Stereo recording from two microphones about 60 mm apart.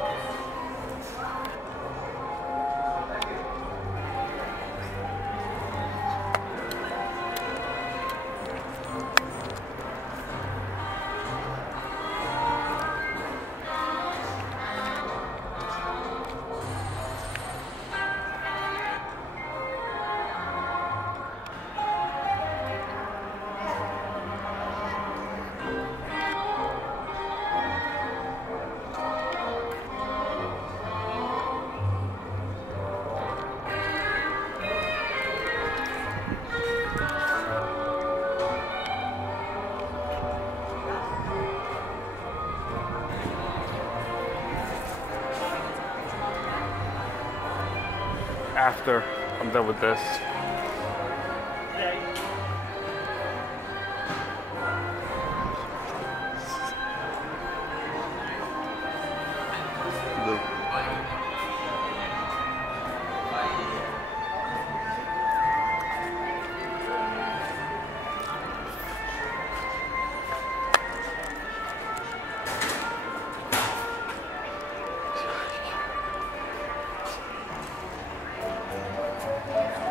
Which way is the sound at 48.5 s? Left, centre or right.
Left.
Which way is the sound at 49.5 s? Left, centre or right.
Centre.